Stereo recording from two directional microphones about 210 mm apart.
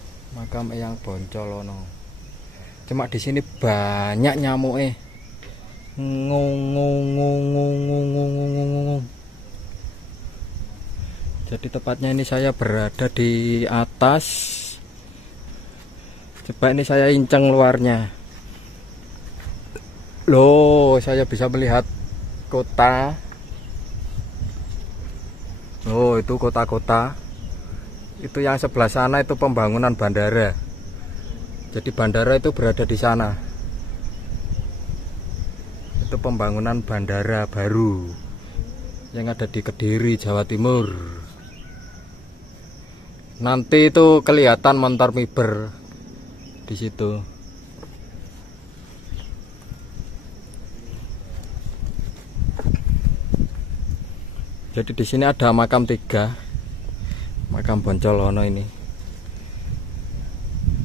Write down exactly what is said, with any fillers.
Makam Eyang Boncolono. Cuma di sini banyak nyamuk eh. Ngung ngung ngung ngung ngung ngung ngung. Jadi tepatnya ini saya berada di atas. Coba ini saya inceng luarnya. Loh, saya bisa melihat kota. Oh, itu kota-kota. Itu yang sebelah sana itu pembangunan bandara. Jadi bandara itu berada di sana. Itu pembangunan bandara baru yang ada di Kediri, Jawa Timur. Nanti itu kelihatan Montor Miber di situ. Jadi di sini ada makam tiga, makam Boncolono ini.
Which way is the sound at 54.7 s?
30° left (ahead or behind).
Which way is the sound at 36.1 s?
15° left (ahead or behind).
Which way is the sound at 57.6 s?
25° left (ahead or behind).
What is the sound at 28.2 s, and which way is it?
Speech, 10° left (ahead or behind).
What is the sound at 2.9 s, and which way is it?
Speech, 15° left (ahead or behind).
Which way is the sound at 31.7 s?
20° left (ahead or behind).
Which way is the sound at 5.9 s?
30° left (ahead or behind).